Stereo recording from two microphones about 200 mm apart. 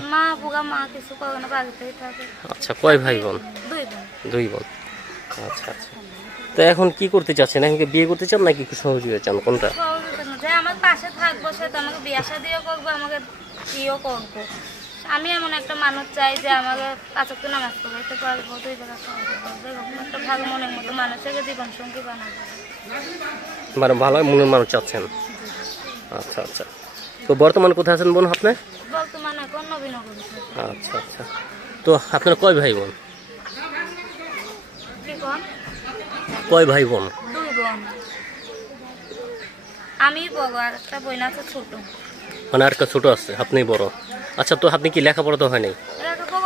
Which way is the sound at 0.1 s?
5° left (ahead or behind).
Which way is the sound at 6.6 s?
10° left (ahead or behind).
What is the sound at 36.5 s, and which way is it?
Speech, 15° right (ahead or behind).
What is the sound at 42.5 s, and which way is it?
A woman's voice, 5° right (ahead or behind).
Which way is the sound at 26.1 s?
10° right (ahead or behind).